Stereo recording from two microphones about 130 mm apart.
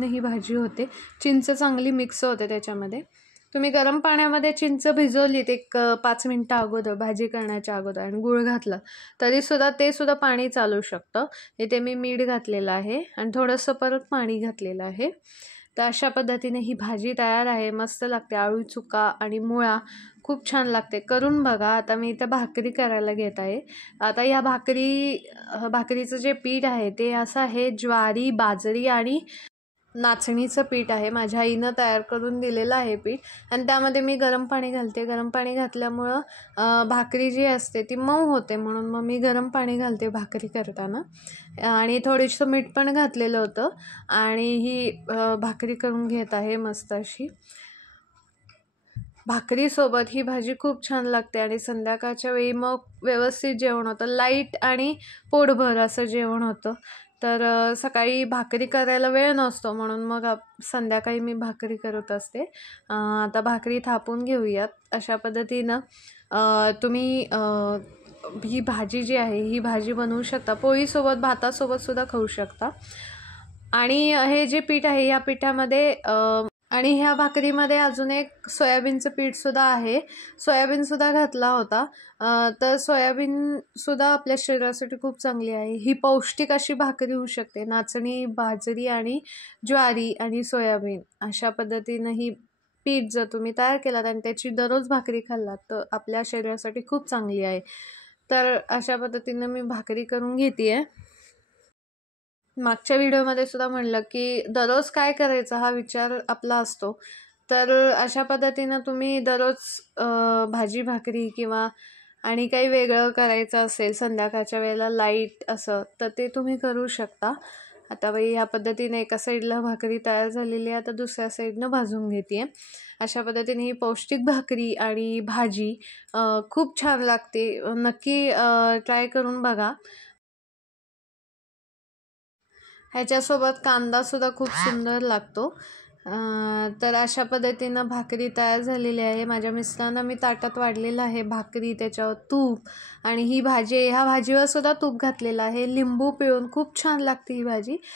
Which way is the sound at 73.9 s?
10° left (ahead or behind).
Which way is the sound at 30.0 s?
25° left (ahead or behind).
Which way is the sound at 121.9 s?
40° left (ahead or behind).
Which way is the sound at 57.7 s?
15° left (ahead or behind).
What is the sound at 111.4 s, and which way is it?
A woman's voice, 15° left (ahead or behind).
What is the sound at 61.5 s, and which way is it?
Speech, 45° left (ahead or behind).